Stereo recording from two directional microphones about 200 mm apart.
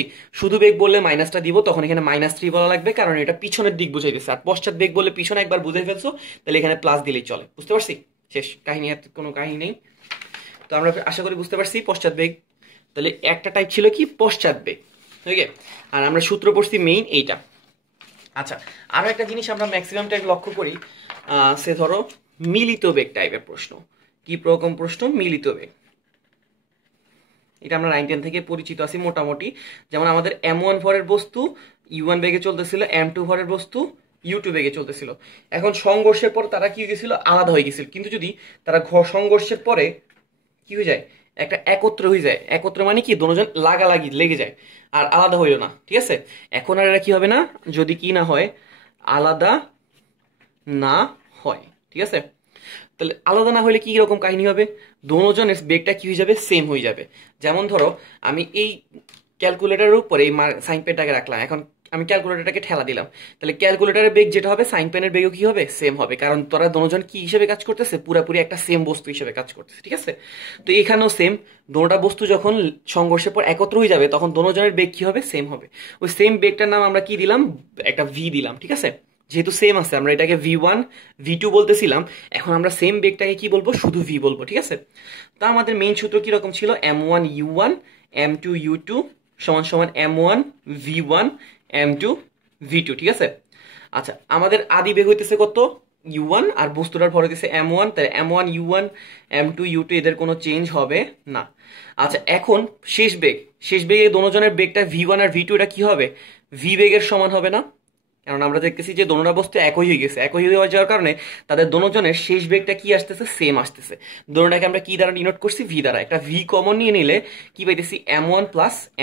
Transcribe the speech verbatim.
শুধু বেগ বললে মাইনাসটা দিব, তখন এখানে মাইনাস থ্রি বলা লাগবে, কারণ এটা পিছনের দিক বুঝাইতেছে। আর পশ্চাৎ বেগ বললে পিছনে একবার বুঝাই ফেলছো, তাহলে এখানে প্লাস দিলেই চলে। বুঝতে পারছি? শেষ কাহিনী, আর কোনো কাহিনী নেই। তো আমরা আশা করি বুঝতে পারছি পশ্চাৎ বেগ। তাহলে একটা টাইপ ছিল কি পশ্চাৎ বেগ, ওকে। আর আমরা সূত্র পড়ছি মেইন এইটা। আচ্ছা, আরো একটা জিনিস আমরা ম্যাক্সিমাম টাইম লক্ষ্য করি, সে ধরো মিলিত বেগ টাইপের প্রশ্ন। কি রকম প্রশ্ন? মিলিত বেগ। এটা আমরা নাইন টেন থেকে পরিচিত আছি মোটামুটি। যেমন আমাদের এম ওয়ান ভরের বস্তু ইউ ওয়ান বেগে চলতেছিল, এম টু ভরের বস্তু ইউ টু বেগে চলতেছিল। এখন সংঘর্ষের পর তারা কি গেছিল? আলাদা হয়ে গেছিল। কিন্তু যদি তারা সংঘর্ষের পরে কি হয়ে যায়? একটা একত্র হয়ে যায়। একত্র মানে কি? দুজন লাগালাগি লেগে যায়, আর আলাদা হইল না। ঠিক আছে, এখন আর এরা কি হবে না, যদি কি না হয়, আলাদা না হয়। ঠিক আছে, তাহলে আলাদা না হইলে কি রকম কাহিনী হবে? দুজনের বেগটা কি হয়ে যাবে? সেম হয়ে যাবে। যেমন ধরো আমি এই ক্যালকুলেটারের উপরে এই সাইন পেনটাকে রাখলাম, এখন আমি ক্যালকুলেটারটাকে ঠেলা দিলাম, তাহলে ক্যালকুলেটারের বেগ যেটা হবে সাইন পেনের বেগও কি হবে? সেম হবে, কারণ তোরা দুজন কি হিসেবে কাজ করতেছে? পুরোপুরি একটা সেম বস্তু হিসেবে কাজ করতেছে। ঠিক আছে, তো এখানেও সেম, দুটা বস্তু যখন সংঘর্ষের পর একত্র হয়ে যাবে তখন দুজনের বেগ কি হবে? সেম হবে। ওই সেম বেগটার নাম আমরা কি দিলাম? একটা ভি দিলাম। ঠিক আছে, যেহেতু সেম আছে আমরা এটাকে ভি ওয়ান ভি টু বলতেছিলাম, এখন আমরা সেম বেগটাকে কি বলবো? শুধু ভি বলবো। ঠিক আছে, তা আমাদের মেইন সূত্র কিরকম ছিল? M one you one M to you two সমান সমান M one V one M two V two. ঠিক আছে, আচ্ছা আমাদের আদি বেগ হইতেছে কত? ইউ ওয়ান, আর বস্তুটার ভর হইতেছে এম ওয়ান, তাহলে M one you one M to you two এদের কোনো চেঞ্জ হবে না। আচ্ছা, এখন শেষ বেগ, শেষ বেগে দুজনের বেগটা ভি ওয়ান আর ভি টু এটা কি হবে? ভি বেগের সমান হবে না, কারণ আমরা দেখতেছি যে দোনোটা বস্তু একই হয়ে গেছে। একই হয়ে যাওয়ার কারণে তাদের দোনোজনের শেষ বেগটা কি আসতেছে? সেম আসতেছে। দোনোটাকে আমরা কি দ্বারা ডিনোট করছি? ভি দ্বারা। একটা ভি কমন নিয়ে নিলে কি পাইতেছি? M one plus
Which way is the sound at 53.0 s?
40° right (ahead or behind).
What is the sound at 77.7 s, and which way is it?
Speech, 40° right (ahead or behind).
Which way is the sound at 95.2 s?
40° right (ahead or behind).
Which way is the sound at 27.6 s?
55° right (ahead or behind).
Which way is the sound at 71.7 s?
45° right (ahead or behind).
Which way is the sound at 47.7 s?
60° right (ahead or behind).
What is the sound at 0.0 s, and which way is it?
Speech, 50° right (ahead or behind).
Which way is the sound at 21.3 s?
40° right (ahead or behind).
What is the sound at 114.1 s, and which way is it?
Speech, 40° right (ahead or behind).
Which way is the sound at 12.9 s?
30° right (ahead or behind).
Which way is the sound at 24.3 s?
60° right (ahead or behind).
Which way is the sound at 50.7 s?
60° right (ahead or behind).